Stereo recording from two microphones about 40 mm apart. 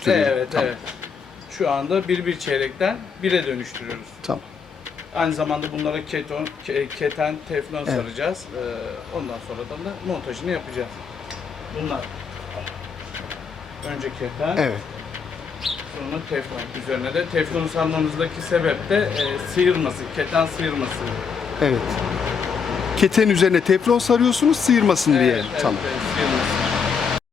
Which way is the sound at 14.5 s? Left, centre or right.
Centre.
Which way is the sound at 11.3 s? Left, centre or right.
Centre.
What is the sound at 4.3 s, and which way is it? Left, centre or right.
Speech, right.